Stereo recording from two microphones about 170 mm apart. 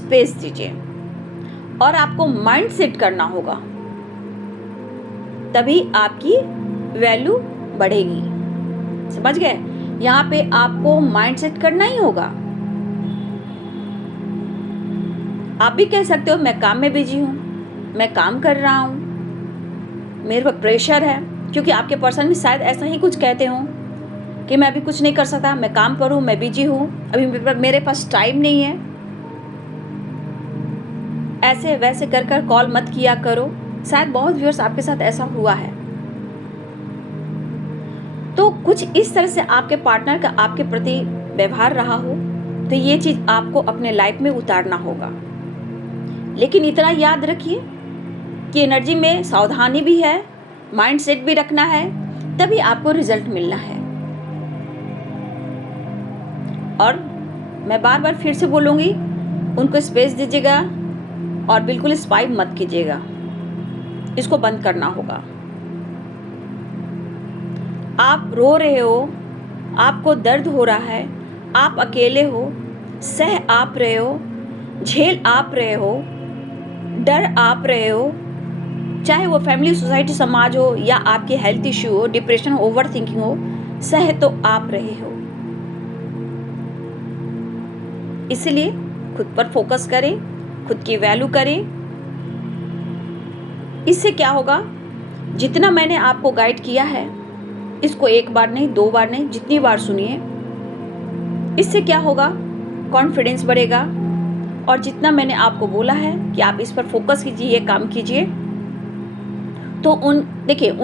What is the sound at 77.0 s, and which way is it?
A woman's voice, 40° right (ahead or behind).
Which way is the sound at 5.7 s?
40° right (ahead or behind).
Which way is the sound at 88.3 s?
40° right (ahead or behind).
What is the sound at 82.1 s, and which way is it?
Speech, 25° right (ahead or behind).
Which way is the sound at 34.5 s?
40° right (ahead or behind).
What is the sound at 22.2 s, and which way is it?
A woman's voice, 35° right (ahead or behind).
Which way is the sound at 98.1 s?
40° right (ahead or behind).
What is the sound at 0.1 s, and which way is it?
A woman's voice, 40° right (ahead or behind).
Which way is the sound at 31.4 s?
40° right (ahead or behind).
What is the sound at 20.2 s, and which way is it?
A woman's voice, 35° right (ahead or behind).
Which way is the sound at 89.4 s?
35° right (ahead or behind).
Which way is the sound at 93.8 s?
40° right (ahead or behind).